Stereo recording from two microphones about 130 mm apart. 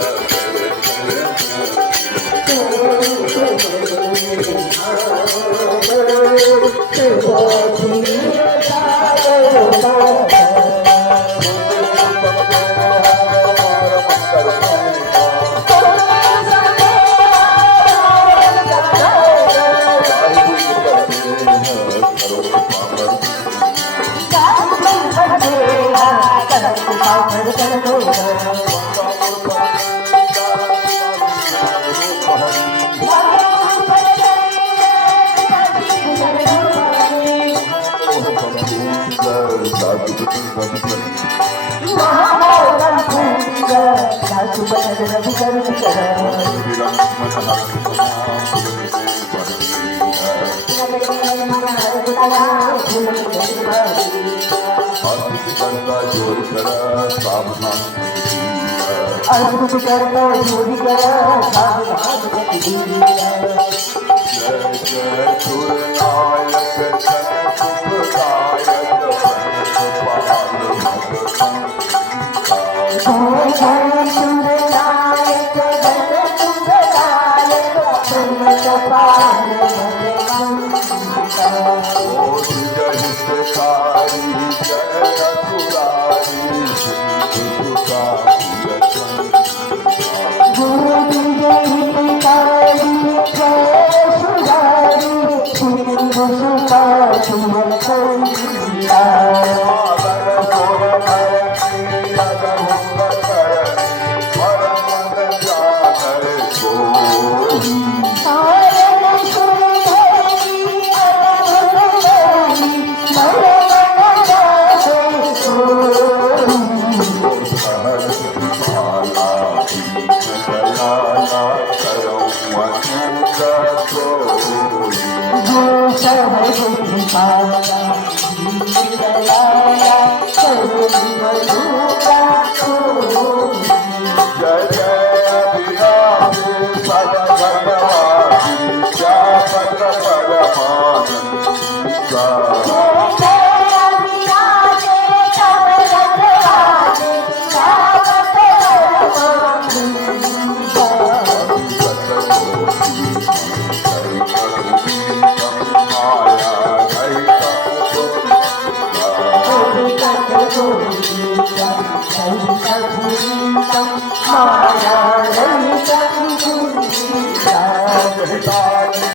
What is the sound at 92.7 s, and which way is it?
Music, 40° left (ahead or behind).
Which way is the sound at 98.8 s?
20° left (ahead or behind).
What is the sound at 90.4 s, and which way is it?
Music, 40° left (ahead or behind).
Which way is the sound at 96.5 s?
35° left (ahead or behind).